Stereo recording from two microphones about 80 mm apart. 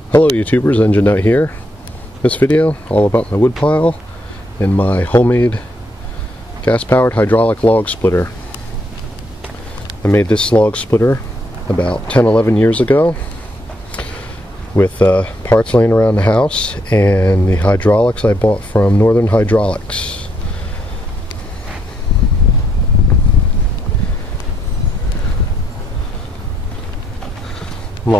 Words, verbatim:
Hello YouTubers, Engine Nut here. This video all about my woodpile and my homemade gas-powered hydraulic log splitter. I made this log splitter about ten eleven years ago with uh, parts laying around the house and the hydraulics I bought from Northern Hydraulics.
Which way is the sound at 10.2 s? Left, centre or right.
Centre.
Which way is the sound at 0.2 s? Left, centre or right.
Centre.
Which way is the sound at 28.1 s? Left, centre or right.
Left.